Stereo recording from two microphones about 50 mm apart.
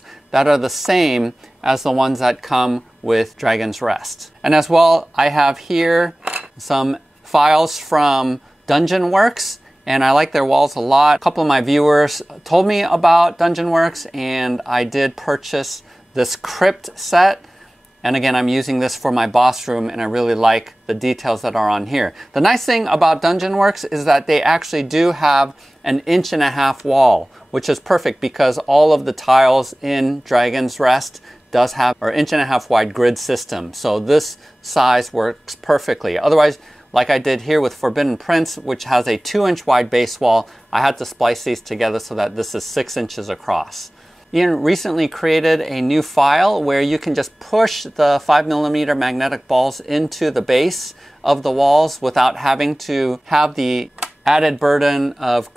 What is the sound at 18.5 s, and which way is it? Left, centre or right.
Speech, centre.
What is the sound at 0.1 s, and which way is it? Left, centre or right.
Speech, centre.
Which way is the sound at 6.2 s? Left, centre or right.
Right.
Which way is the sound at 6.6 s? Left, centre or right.
Centre.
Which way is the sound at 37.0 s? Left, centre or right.
Centre.